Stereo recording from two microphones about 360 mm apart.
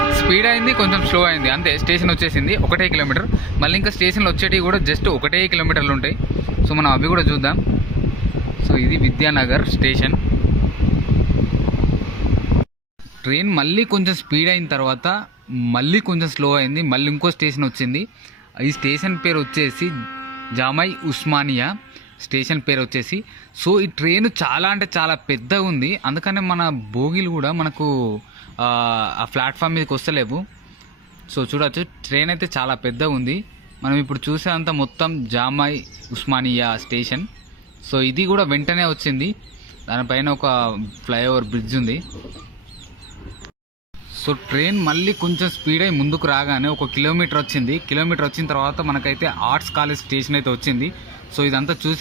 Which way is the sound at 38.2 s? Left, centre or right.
Centre.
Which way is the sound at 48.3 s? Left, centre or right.
Right.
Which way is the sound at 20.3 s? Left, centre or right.
Centre.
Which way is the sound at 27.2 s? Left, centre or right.
Centre.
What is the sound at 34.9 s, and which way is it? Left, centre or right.
Speech, centre.